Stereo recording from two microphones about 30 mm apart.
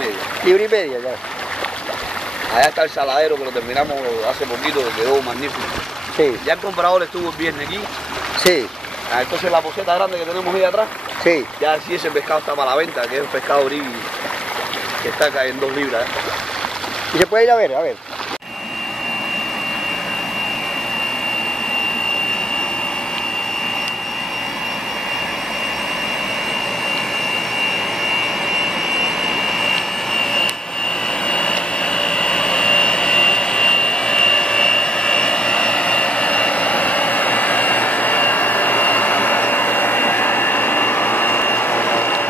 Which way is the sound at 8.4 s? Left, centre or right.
Left.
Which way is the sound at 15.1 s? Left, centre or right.
Right.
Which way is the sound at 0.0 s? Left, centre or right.
Left.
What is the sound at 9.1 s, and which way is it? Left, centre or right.
Speech, centre.